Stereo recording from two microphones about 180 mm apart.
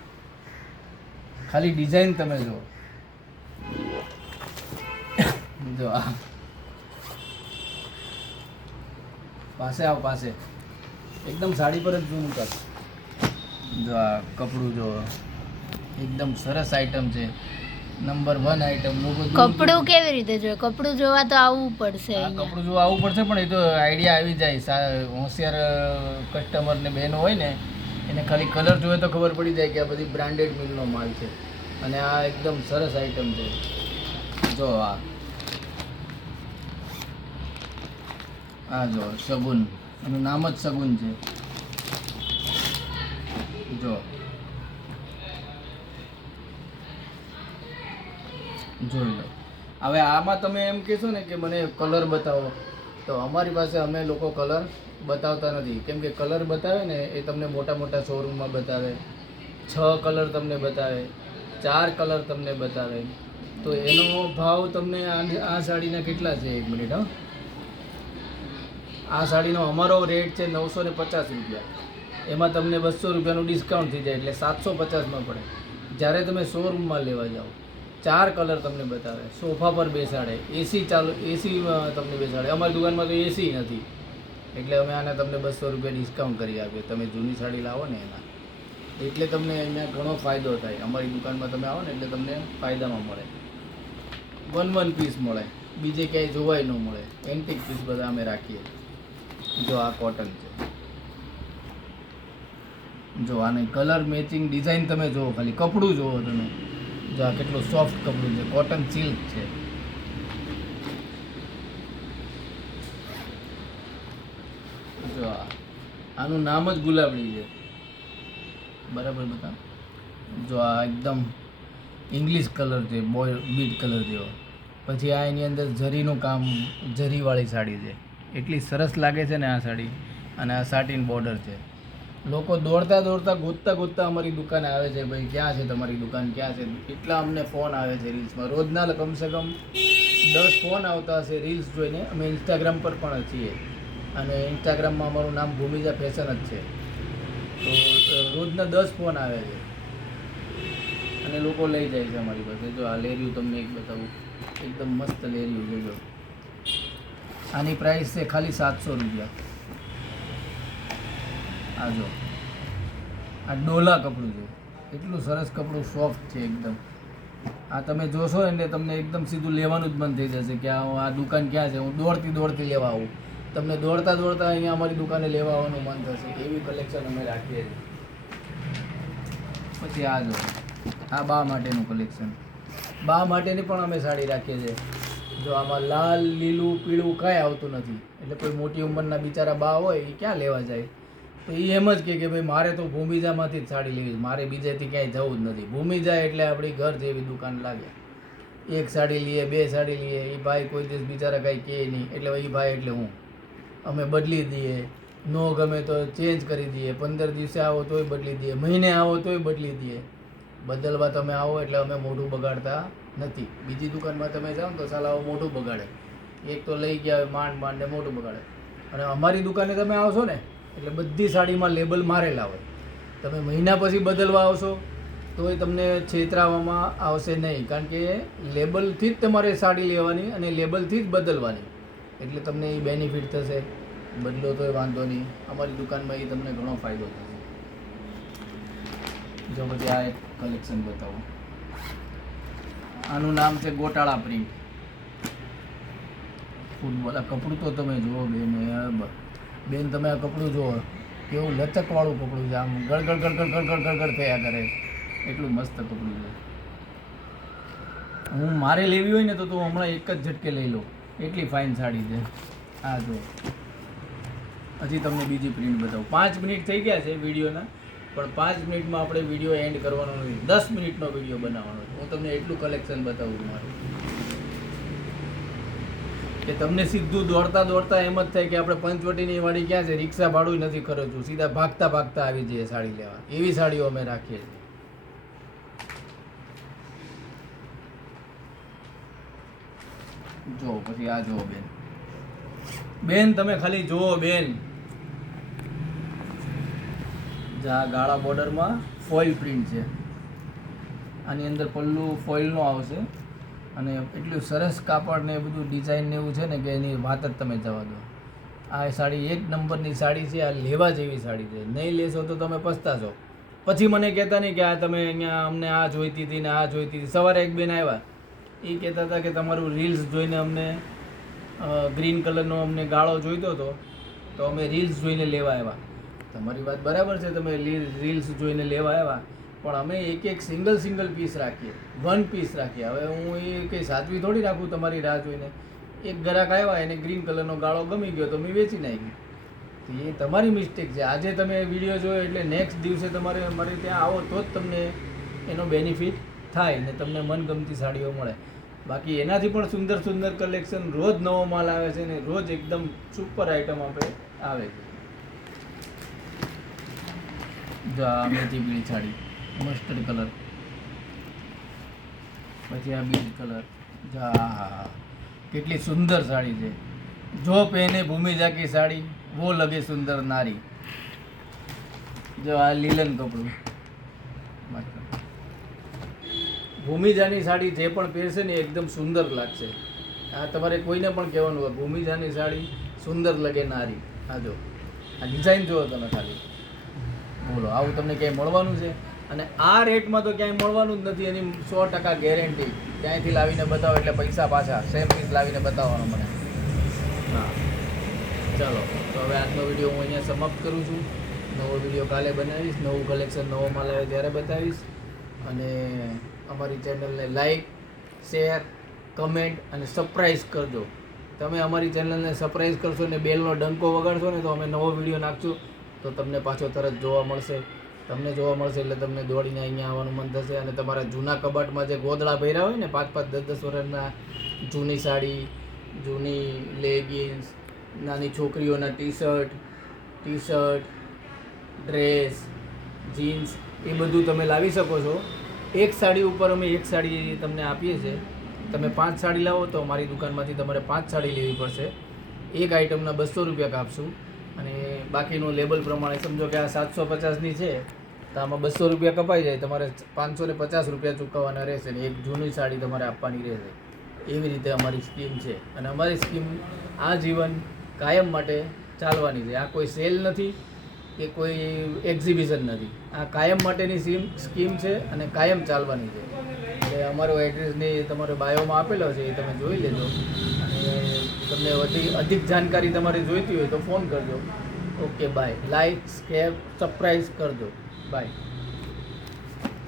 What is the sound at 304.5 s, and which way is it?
Speech, 30° right (ahead or behind).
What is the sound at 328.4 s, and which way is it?
A man's voice, 30° right (ahead or behind).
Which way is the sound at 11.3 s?
20° right (ahead or behind).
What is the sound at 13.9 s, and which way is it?
Speech, 10° right (ahead or behind).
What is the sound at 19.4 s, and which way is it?
Speech, 5° right (ahead or behind).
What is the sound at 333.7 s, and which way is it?
Speech, 35° right (ahead or behind).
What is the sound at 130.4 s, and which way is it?
A man's voice, 15° right (ahead or behind).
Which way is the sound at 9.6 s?
20° right (ahead or behind).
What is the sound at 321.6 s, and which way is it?
Speech, 35° right (ahead or behind).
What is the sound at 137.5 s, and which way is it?
Speech, 20° right (ahead or behind).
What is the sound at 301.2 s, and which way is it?
Speech, 15° right (ahead or behind).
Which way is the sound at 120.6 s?
20° right (ahead or behind).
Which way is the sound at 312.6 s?
40° right (ahead or behind).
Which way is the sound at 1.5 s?
5° right (ahead or behind).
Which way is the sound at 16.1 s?
15° right (ahead or behind).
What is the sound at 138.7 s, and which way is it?
Speech, 15° right (ahead or behind).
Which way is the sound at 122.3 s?
20° right (ahead or behind).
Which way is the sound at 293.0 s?
25° right (ahead or behind).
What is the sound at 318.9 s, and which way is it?
Speech, 35° right (ahead or behind).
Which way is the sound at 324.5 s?
35° right (ahead or behind).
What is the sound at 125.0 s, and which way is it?
A man's voice, 25° right (ahead or behind).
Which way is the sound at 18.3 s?
20° right (ahead or behind).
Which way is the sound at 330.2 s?
35° right (ahead or behind).